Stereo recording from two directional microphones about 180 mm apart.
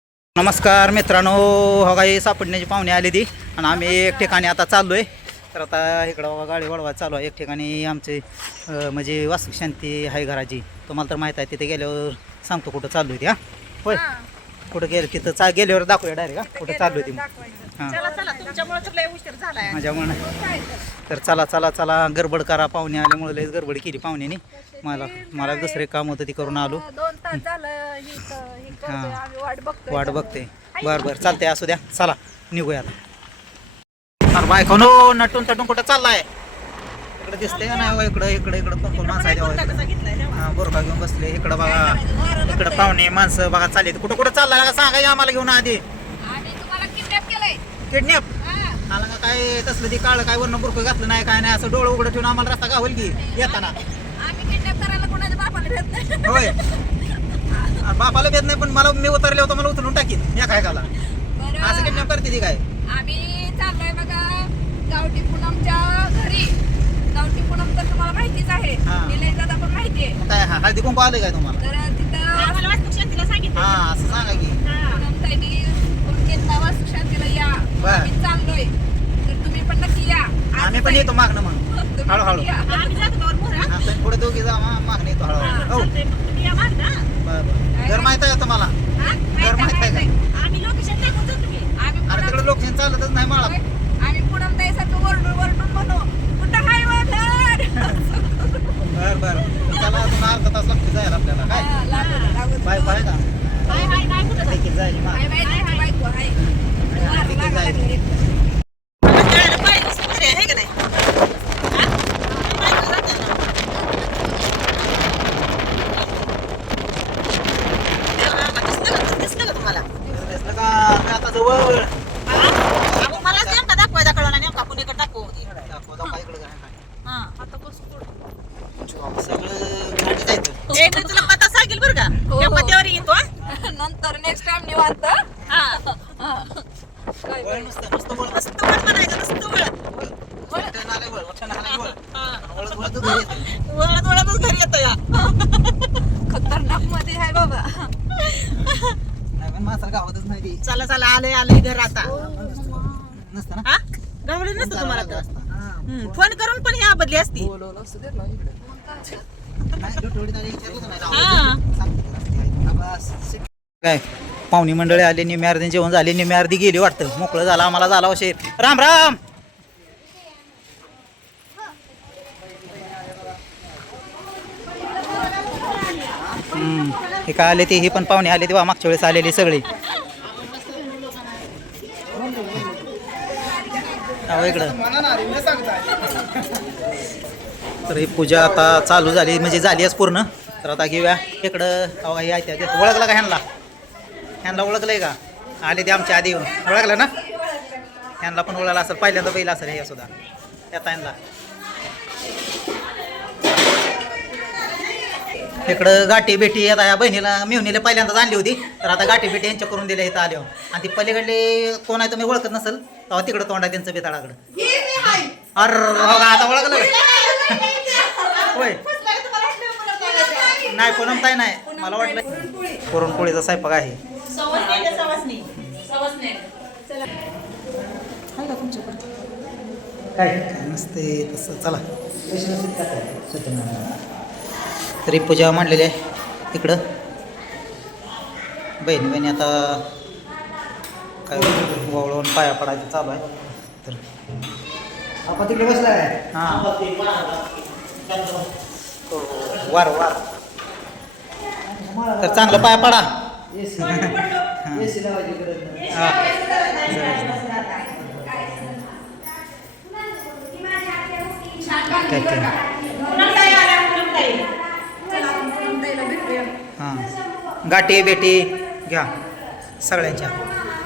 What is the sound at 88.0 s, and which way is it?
A man's voice, 15° right (ahead or behind).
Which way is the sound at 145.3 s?
25° right (ahead or behind).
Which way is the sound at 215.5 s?
Centre (ahead or behind).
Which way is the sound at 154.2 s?
10° right (ahead or behind).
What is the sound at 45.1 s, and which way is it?
Speech, 15° right (ahead or behind).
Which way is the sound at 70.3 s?
15° right (ahead or behind).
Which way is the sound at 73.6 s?
20° right (ahead or behind).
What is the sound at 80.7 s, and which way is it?
A man's voice, 15° right (ahead or behind).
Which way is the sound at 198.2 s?
Centre (ahead or behind).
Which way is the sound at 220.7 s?
Centre (ahead or behind).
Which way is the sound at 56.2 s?
10° right (ahead or behind).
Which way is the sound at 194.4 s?
Centre (ahead or behind).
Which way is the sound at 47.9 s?
15° right (ahead or behind).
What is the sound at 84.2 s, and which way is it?
Speech, 20° right (ahead or behind).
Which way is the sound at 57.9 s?
15° right (ahead or behind).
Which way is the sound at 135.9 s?
30° left (ahead or behind).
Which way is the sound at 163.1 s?
Centre (ahead or behind).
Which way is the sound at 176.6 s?
10° right (ahead or behind).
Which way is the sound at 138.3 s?
20° right (ahead or behind).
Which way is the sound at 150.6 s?
20° right (ahead or behind).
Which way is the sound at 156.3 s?
10° right (ahead or behind).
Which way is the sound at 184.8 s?
90° right.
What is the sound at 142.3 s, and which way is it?
Vehicle, centre (ahead or behind).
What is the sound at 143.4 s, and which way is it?
Vehicle, 25° right (ahead or behind).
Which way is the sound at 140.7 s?
5° right (ahead or behind).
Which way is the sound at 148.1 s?
25° right (ahead or behind).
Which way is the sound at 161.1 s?
25° right (ahead or behind).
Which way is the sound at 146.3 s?
15° left (ahead or behind).